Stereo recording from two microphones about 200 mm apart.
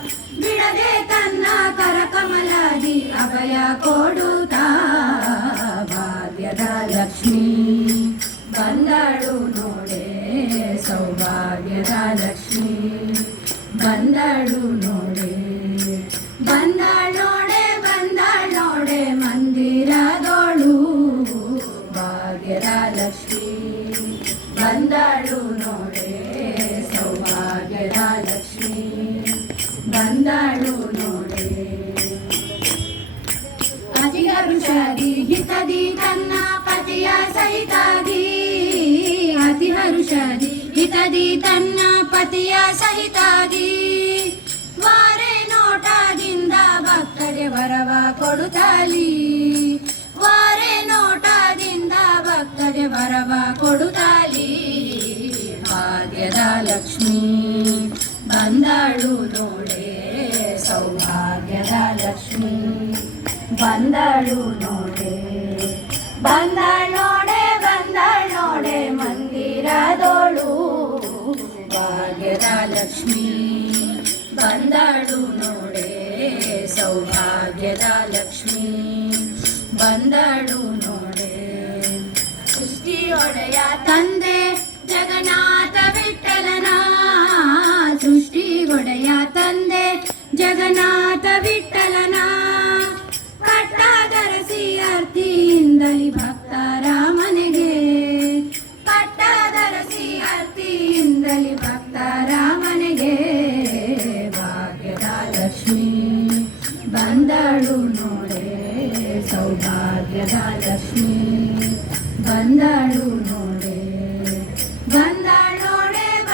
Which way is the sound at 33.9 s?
40° left (ahead or behind).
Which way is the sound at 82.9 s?
60° right (ahead or behind).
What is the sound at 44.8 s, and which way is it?
Child singing, 55° right (ahead or behind).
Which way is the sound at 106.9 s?
55° right (ahead or behind).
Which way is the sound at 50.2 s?
55° right (ahead or behind).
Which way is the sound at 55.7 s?
55° right (ahead or behind).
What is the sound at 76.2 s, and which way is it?
Jingle bell, 60° right (ahead or behind).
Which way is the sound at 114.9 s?
50° right (ahead or behind).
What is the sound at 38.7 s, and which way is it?
Music, 60° right (ahead or behind).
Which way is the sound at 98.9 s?
55° right (ahead or behind).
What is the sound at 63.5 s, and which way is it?
Music, 5° right (ahead or behind).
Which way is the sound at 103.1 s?
50° right (ahead or behind).